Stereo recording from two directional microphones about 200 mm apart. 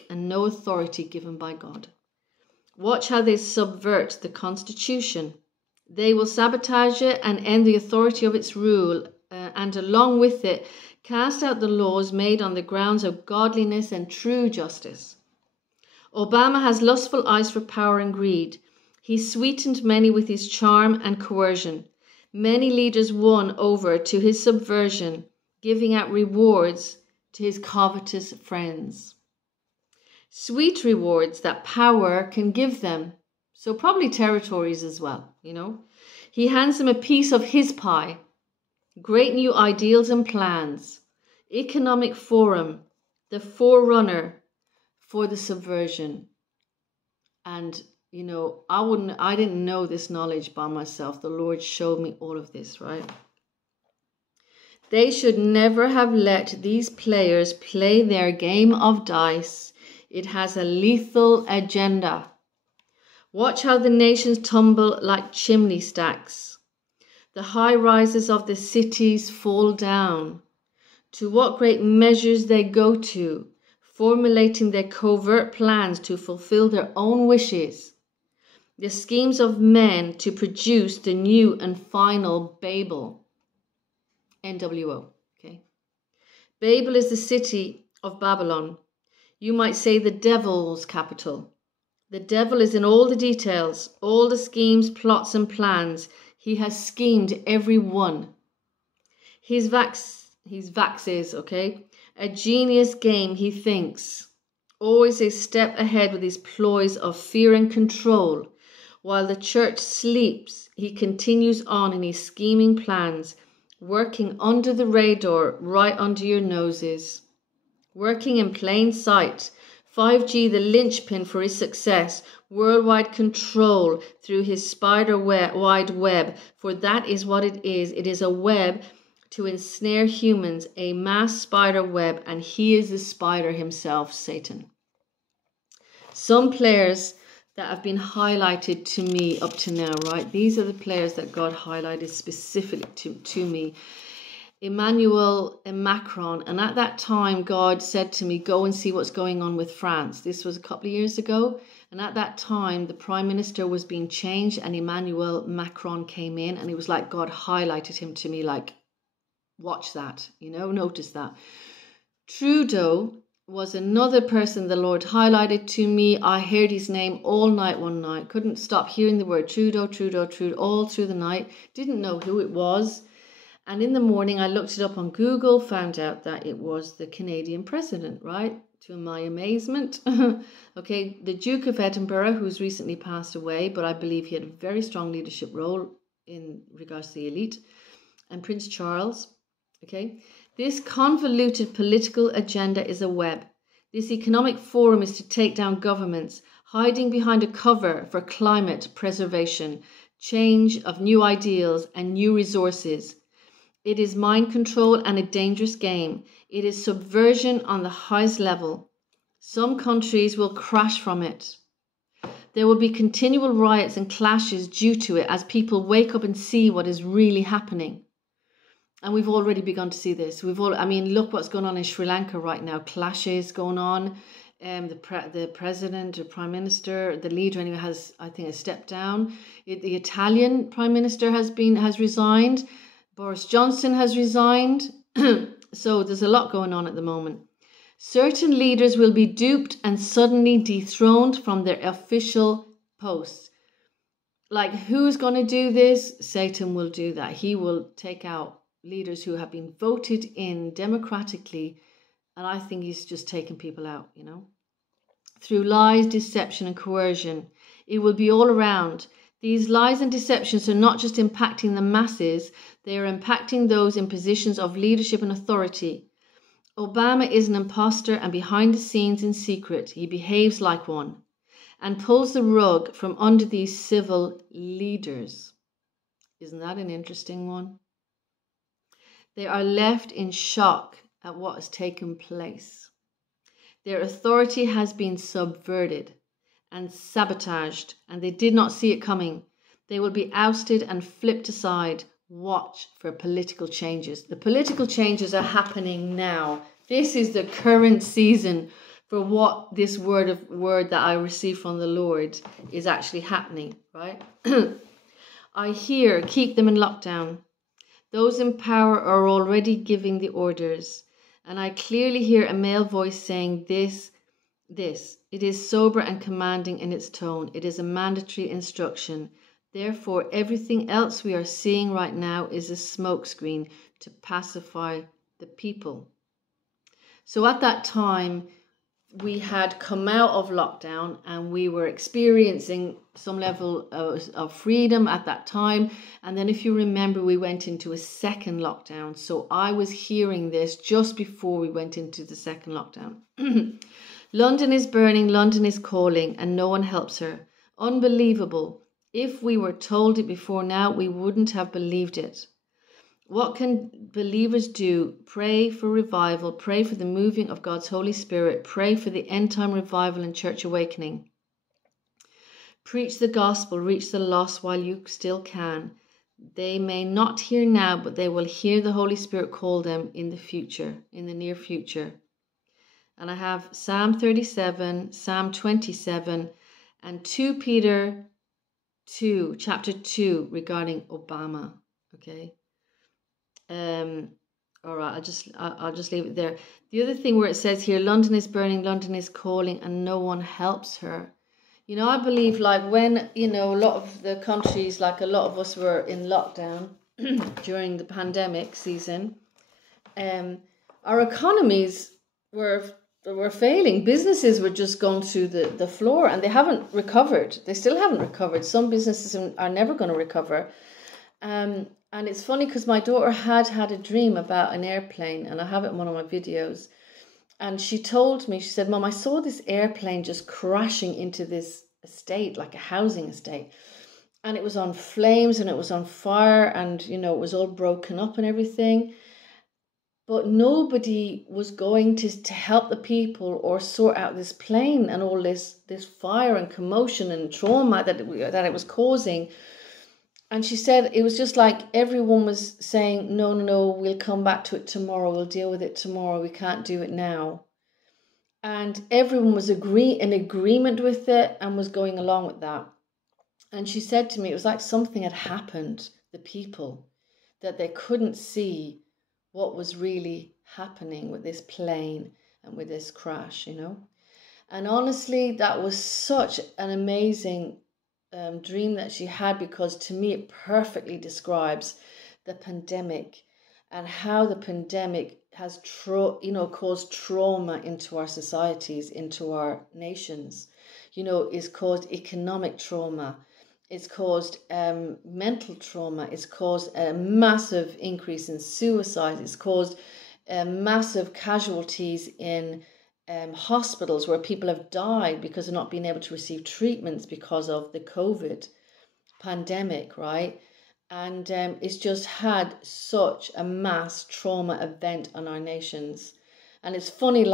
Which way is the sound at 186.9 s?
10° right (ahead or behind).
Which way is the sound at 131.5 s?
5° right (ahead or behind).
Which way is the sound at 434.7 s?
40° left (ahead or behind).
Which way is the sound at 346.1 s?
5° right (ahead or behind).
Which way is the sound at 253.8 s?
10° right (ahead or behind).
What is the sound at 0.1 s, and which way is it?
Speech, 5° right (ahead or behind).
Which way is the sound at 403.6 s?
10° right (ahead or behind).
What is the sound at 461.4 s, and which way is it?
Speech, 40° left (ahead or behind).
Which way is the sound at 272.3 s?
5° right (ahead or behind).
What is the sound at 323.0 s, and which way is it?
Speech, 5° right (ahead or behind).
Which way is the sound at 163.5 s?
10° right (ahead or behind).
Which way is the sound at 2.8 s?
5° right (ahead or behind).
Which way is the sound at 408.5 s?
15° right (ahead or behind).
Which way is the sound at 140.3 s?
10° right (ahead or behind).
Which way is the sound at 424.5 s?
40° left (ahead or behind).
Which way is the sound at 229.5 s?
10° right (ahead or behind).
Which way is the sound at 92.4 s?
Centre (ahead or behind).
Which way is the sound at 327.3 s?
10° right (ahead or behind).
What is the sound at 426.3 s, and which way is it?
Speech, 40° left (ahead or behind).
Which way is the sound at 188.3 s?
10° right (ahead or behind).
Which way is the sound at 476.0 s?
45° left (ahead or behind).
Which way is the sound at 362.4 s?
5° right (ahead or behind).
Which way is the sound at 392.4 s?
10° right (ahead or behind).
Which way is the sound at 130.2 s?
40° left (ahead or behind).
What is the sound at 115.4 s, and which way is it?
Speech, 5° right (ahead or behind).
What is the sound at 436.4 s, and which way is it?
Speech, 10° right (ahead or behind).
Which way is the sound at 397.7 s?
10° right (ahead or behind).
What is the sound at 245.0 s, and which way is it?
Speech, 10° right (ahead or behind).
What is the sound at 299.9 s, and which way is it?
A woman's voice, 10° right (ahead or behind).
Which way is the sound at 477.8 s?
40° left (ahead or behind).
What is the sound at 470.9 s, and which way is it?
Speech, 45° left (ahead or behind).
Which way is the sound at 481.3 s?
40° left (ahead or behind).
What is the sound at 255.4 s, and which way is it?
Speech, 5° right (ahead or behind).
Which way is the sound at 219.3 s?
10° right (ahead or behind).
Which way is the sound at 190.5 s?
10° right (ahead or behind).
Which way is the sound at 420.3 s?
10° right (ahead or behind).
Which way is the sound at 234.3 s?
10° right (ahead or behind).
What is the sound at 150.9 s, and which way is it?
Speech, 10° right (ahead or behind).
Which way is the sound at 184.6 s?
10° right (ahead or behind).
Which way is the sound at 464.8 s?
15° right (ahead or behind).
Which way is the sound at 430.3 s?
10° right (ahead or behind).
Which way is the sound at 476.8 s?
10° right (ahead or behind).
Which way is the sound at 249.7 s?
10° right (ahead or behind).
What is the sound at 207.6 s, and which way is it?
Speech, 10° right (ahead or behind).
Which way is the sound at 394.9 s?
80° left.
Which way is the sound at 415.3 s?
10° right (ahead or behind).